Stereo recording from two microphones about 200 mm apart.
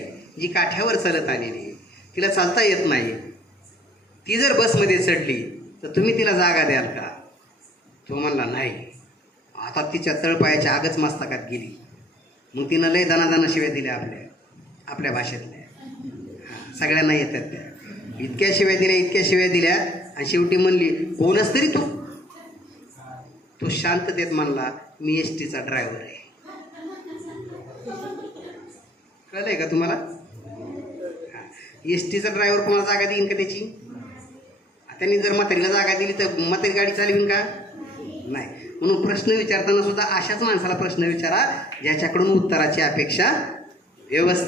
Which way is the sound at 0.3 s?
55° left (ahead or behind).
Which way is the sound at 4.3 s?
50° left (ahead or behind).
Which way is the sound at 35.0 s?
55° left (ahead or behind).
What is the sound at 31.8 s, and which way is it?
A man's voice, 55° left (ahead or behind).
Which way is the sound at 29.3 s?
55° left (ahead or behind).